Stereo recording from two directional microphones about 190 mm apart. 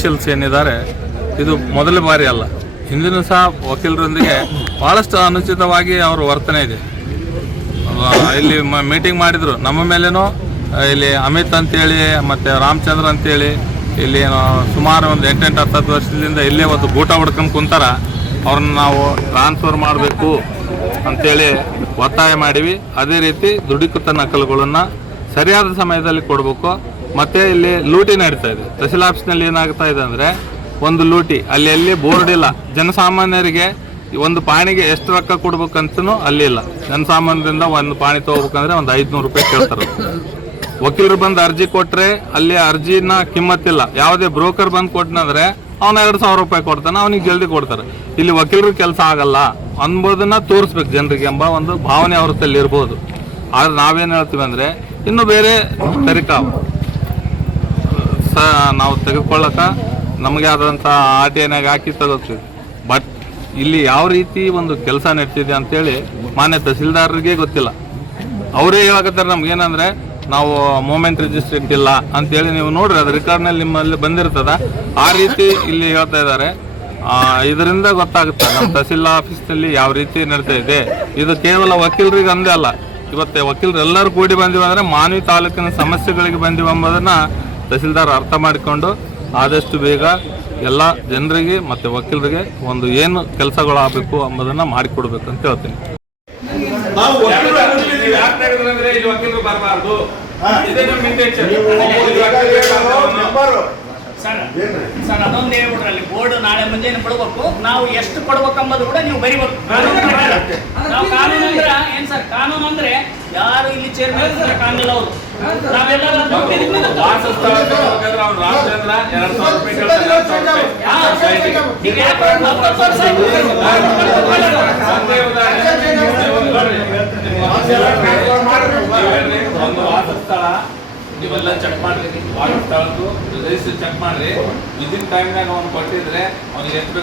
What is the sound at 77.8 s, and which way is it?
Speech, 10° left (ahead or behind).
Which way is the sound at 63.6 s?
40° left (ahead or behind).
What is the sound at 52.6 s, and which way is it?
A man's voice, 5° left (ahead or behind).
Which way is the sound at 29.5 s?
10° left (ahead or behind).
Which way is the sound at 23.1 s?
40° left (ahead or behind).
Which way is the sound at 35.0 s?
10° left (ahead or behind).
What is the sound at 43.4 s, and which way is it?
Speech, 10° left (ahead or behind).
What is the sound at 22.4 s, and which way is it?
Speech, 45° left (ahead or behind).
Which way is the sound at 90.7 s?
10° left (ahead or behind).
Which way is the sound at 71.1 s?
35° left (ahead or behind).